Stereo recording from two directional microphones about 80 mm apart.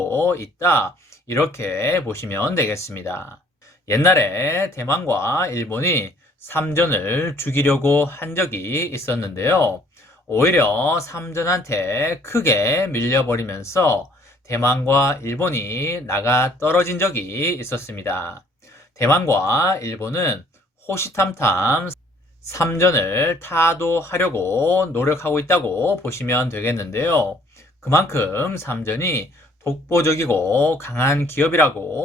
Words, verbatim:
있다. 이렇게 보시면 되겠습니다. 옛날에 대만과 일본이 삼전을 죽이려고 한 적이 있었는데요. 오히려 삼전한테 크게 밀려버리면서 대만과 일본이 나가 떨어진 적이 있었습니다. 대만과 일본은 호시탐탐 삼전을 타도하려고 노력하고 있다고 보시면 되겠는데요. 그만큼 삼전이 독보적이고 강한 기업이라고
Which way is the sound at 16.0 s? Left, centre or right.
Left.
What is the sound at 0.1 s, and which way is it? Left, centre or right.
Speech, left.